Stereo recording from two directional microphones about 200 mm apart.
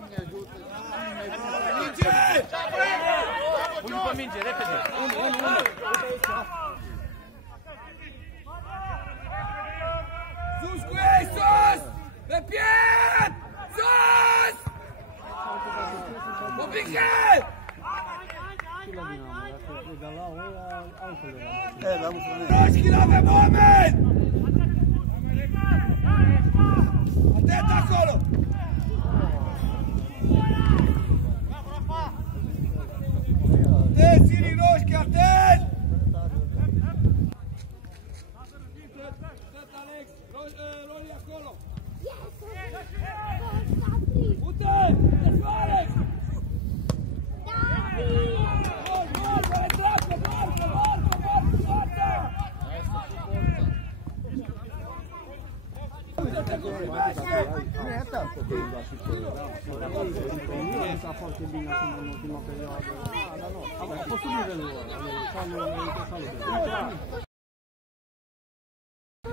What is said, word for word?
Pune pe minge, repede. Unu, unu, unu. Sus cu ei, sus! Pe piept! Sus! Oblique! dois quilômetros, Mohamed! Atenta acolo! Atent, Siri Roșchi, atent! Atent, Alex! Roli acolo! Uite! Deci, Alex! Gol, gol, pe retrasă, marcă, marcă, marcă, marcă! Uite-te cum primește! Nu e atât de bine la situație. Nu s-a foarte bine acum în ultima perioadă. A fost un nivelul ăla, salul de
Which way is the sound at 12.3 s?
50° right (ahead or behind).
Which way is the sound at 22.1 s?
50° right (ahead or behind).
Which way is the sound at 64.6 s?
25° left (ahead or behind).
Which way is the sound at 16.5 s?
50° right (ahead or behind).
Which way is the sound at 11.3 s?
50° right (ahead or behind).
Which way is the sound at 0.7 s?
50° right (ahead or behind).